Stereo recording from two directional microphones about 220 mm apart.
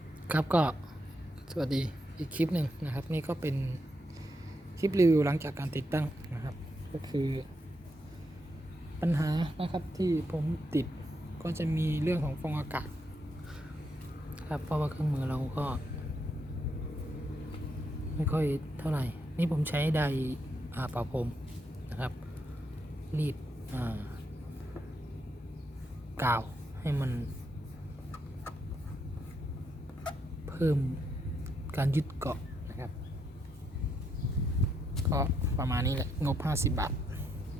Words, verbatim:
ครับก็สวัสดีอีกคลิปหนึ่งนะครับนี่ก็เป็นคลิปรีวิวหลังจากการติดตั้งนะครับก็คือปัญหานะครับที่ผมติดก็จะมีเรื่องของฟองอากาศครับเพราะว่าเครื่องมือเราก็ไม่ค่อยเท่าไหร่นี่ผมใช้ไดร์เป่าผมนะครับรีดกาวให้มันเพิ่มการยึดเกาะนะครับก็ประมาณนี้แหละงบห้าสิบบาท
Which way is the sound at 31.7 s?
10° right (ahead or behind).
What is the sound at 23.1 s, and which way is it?
Speech, 10° right (ahead or behind).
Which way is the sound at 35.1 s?
15° right (ahead or behind).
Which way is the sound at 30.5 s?
10° right (ahead or behind).